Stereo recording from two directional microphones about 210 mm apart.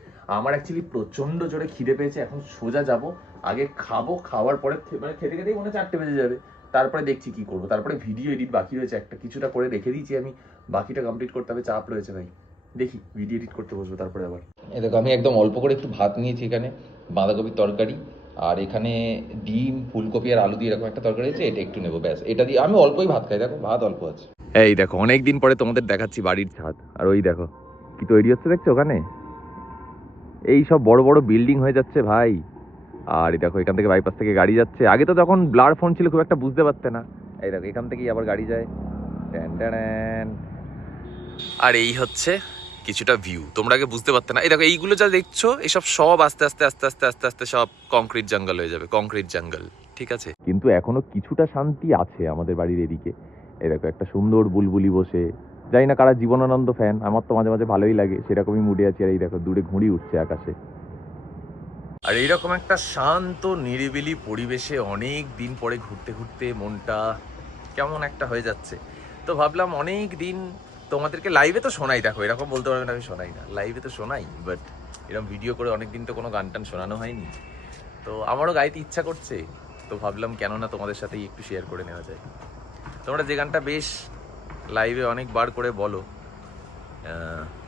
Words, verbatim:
আমার অ্যাকচুয়ালি প্রচন্ড জোরে খিদে পেয়েছে, এখন সোজা যাব, আগে খাবো, খাওয়ার পরে মানে খেতে খেতেই মনে চারটে বেজে যাবে, তারপরে দেখছি কি করবো, তারপরে ভিডিও এডিট বাকি রয়েছে একটা, কিছুটা করে রেখে দিয়েছি আমি, বাকিটা কমপ্লিট করতে হবে, চাপ রয়েছে ভাই, দেখি ভিডিও এডিট করতে বসবো তারপরে আবার। এই দেখো আমি একদম অল্প করে একটু ভাত নিয়েছি, এখানে বাঁধাকপির তরকারি, আর এখানে ডিম ফুলকপি আর আলু দিয়ে এরকম একটা তরকারি আছে, এটা একটু নেবো ব্যাস, এটা দিয়ে আমি অল্পই ভাত খাই, দেখো ভাত অল্প আছে। এই দেখো অনেকদিন পরে তোমাদের দেখাচ্ছি বাড়ির ছাদ, আর ওই দেখো কি তৈরি হচ্ছে দেখছো ওখানে, এই সব বড় বড় বিল্ডিং হয়ে যাচ্ছে ভাই, আর দেখো এখান থেকে বাইপাস থেকে গাড়ি যাচ্ছে, আগে তো যখন ব্লার ফোন ছিল খুব একটা বুঝতে পারতে না, এই দেখো এখান থেকেই আবার গাড়ি যায়, আর এই হচ্ছে কিছুটা ভিউ, তোমরা আগে বুঝতে পারতে না, এই দেখো এইগুলো যা দেখছো এইসব সব আস্তে আস্তে আস্তে আস্তে আস্তে আস্তে সব কংক্রিট জঙ্গল হয়ে যাবে, কংক্রিট জঙ্গল, ঠিক আছে, কিন্তু এখনো কিছুটা শান্তি আছে আমাদের বাড়ির এদিকে। এই দেখো একটা সুন্দর বুলবুলি বসে, জানি না কারা জীবনানন্দ ফ্যান, আমার তো মাঝে মাঝে ভালোই লাগে, সেরকমই মুডে আছি, আর এই দেখো দূরে ঘুড়ি উঠছে আকাশে। আর এইরকম একটা শান্ত নিরিবিলি পরিবেশে অনেক দিন পরে ঘুরতে ঘুরতে মনটা কেমন একটা হয়ে যাচ্ছে, তো ভাবলাম অনেক দিন তোমাদেরকে লাইভে তো শোনাই, দেখো এরকম বলতে পারবেন আমি শোনাই না, লাইভে তো শোনাই, বাট এরকম ভিডিও করে অনেকদিন তো কোনো গান টান শোনানো হয়নি, তো আমারও গাইতে ইচ্ছা করছে, তো ভাবলাম কেন না তোমাদের সাথেই একটু শেয়ার করে নেওয়া যায়। তোমরা যে গানটা বেশ লাইভে অনেকবার করে বলো,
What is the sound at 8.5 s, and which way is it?
Speech, 5° right (ahead or behind).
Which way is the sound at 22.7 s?
25° left (ahead or behind).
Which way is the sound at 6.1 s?
5° right (ahead or behind).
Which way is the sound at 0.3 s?
Centre (ahead or behind).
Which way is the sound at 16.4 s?
Centre (ahead or behind).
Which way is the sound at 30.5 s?
15° left (ahead or behind).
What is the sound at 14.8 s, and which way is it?
Speech, centre (ahead or behind).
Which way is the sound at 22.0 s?
Centre (ahead or behind).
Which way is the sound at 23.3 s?
Centre (ahead or behind).